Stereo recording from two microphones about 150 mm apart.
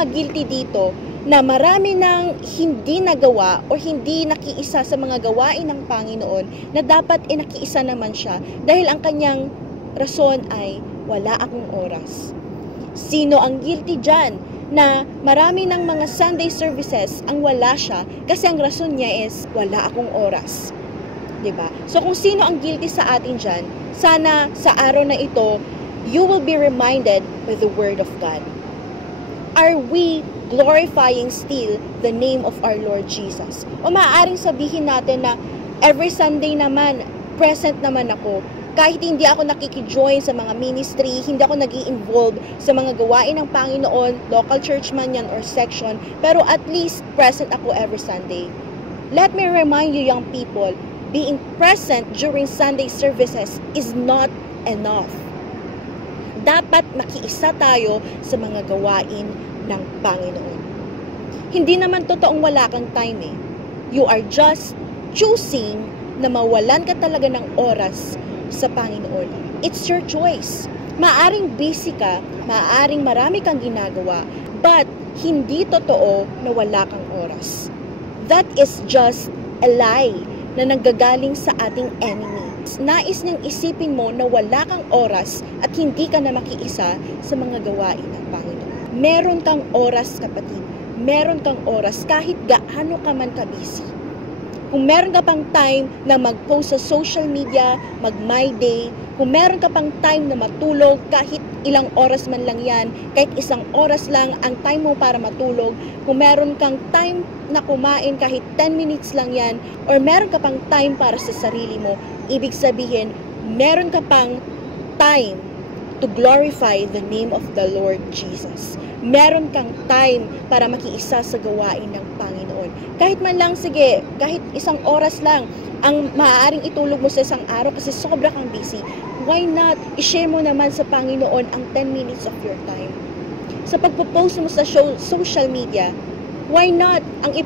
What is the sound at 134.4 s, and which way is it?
A woman's voice, 90° right.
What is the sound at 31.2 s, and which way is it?
Speech, 35° right (ahead or behind).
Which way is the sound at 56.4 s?
40° right (ahead or behind).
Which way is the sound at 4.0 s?
35° right (ahead or behind).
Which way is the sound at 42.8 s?
60° right (ahead or behind).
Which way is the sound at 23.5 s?
50° right (ahead or behind).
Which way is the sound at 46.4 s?
65° right (ahead or behind).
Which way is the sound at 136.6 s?
85° right.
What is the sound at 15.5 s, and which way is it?
A woman's voice, 35° right (ahead or behind).